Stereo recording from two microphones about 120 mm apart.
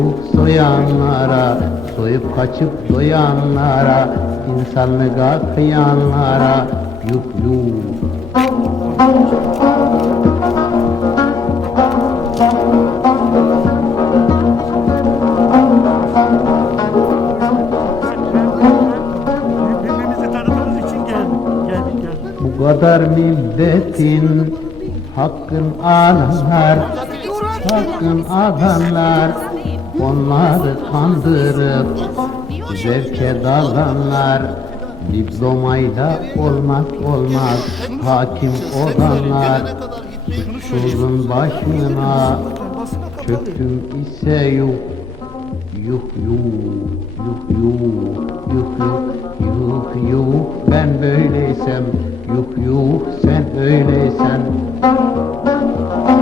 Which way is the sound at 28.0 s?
30° left (ahead or behind).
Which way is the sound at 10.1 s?
30° left (ahead or behind).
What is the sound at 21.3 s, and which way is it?
Music, 35° left (ahead or behind).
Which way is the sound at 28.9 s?
30° left (ahead or behind).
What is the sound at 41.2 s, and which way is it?
Speech, 30° left (ahead or behind).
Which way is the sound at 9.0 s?
30° left (ahead or behind).